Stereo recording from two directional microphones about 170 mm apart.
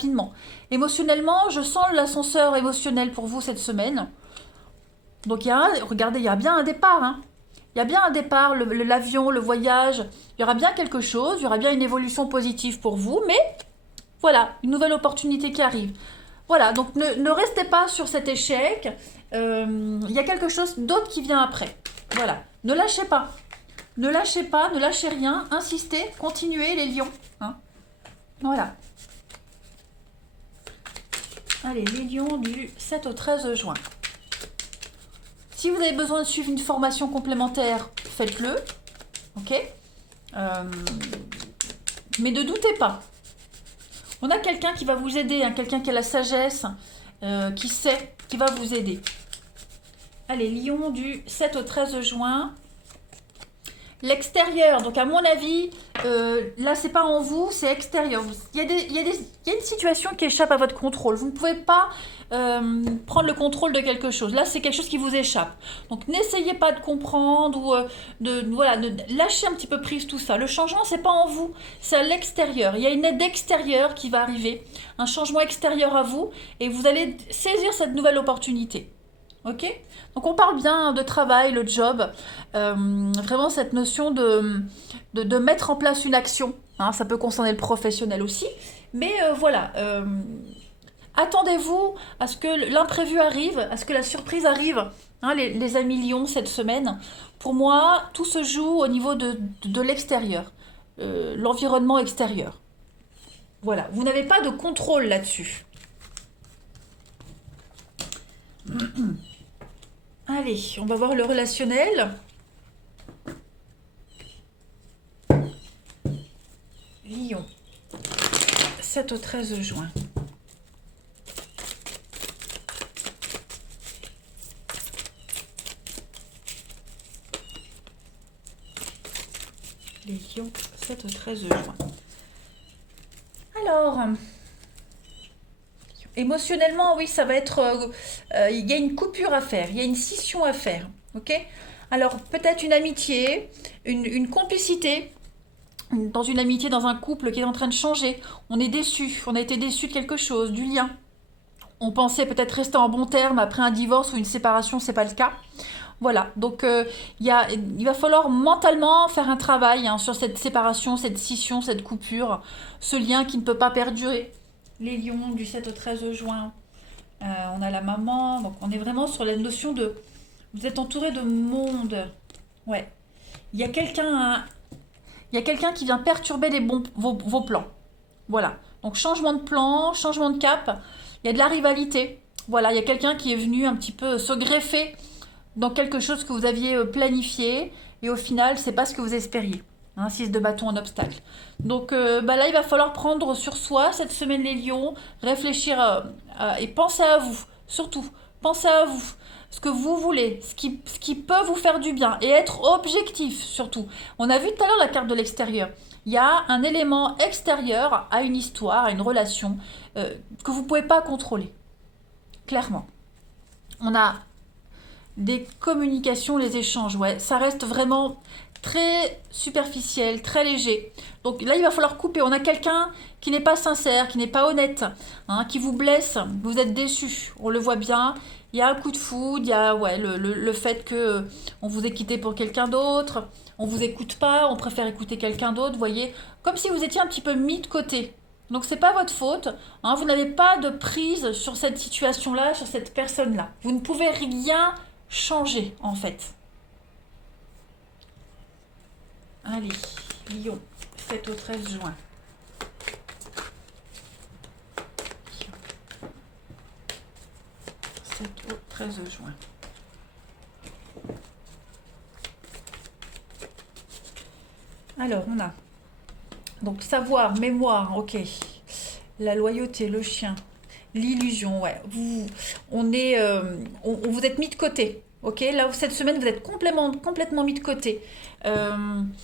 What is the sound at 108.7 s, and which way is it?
Speech, 30° right (ahead or behind).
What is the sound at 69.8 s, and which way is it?
A woman's voice, 40° right (ahead or behind).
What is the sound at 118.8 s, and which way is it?
Speech, 55° right (ahead or behind).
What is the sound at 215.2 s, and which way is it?
Speech, 30° right (ahead or behind).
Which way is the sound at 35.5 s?
25° right (ahead or behind).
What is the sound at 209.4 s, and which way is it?
A woman's voice, 30° right (ahead or behind).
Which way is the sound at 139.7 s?
65° right (ahead or behind).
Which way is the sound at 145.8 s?
20° right (ahead or behind).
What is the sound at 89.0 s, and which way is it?
A woman's voice, 45° right (ahead or behind).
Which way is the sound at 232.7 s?
25° right (ahead or behind).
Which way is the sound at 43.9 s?
30° right (ahead or behind).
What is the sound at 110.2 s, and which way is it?
Speech, 40° right (ahead or behind).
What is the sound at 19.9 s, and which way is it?
Speech, 25° right (ahead or behind).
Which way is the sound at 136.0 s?
65° right (ahead or behind).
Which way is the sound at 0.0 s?
20° right (ahead or behind).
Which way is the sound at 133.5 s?
65° right (ahead or behind).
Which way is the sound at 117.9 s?
30° right (ahead or behind).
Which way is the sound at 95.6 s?
25° right (ahead or behind).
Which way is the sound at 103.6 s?
35° right (ahead or behind).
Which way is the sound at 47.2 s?
25° right (ahead or behind).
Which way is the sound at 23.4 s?
25° right (ahead or behind).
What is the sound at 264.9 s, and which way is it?
A woman's voice, 55° right (ahead or behind).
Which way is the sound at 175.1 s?
20° right (ahead or behind).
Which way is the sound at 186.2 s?
25° right (ahead or behind).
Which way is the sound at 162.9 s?
30° right (ahead or behind).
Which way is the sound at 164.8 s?
50° right (ahead or behind).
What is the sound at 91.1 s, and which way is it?
A woman's voice, 30° right (ahead or behind).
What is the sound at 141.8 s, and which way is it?
Speech, 60° right (ahead or behind).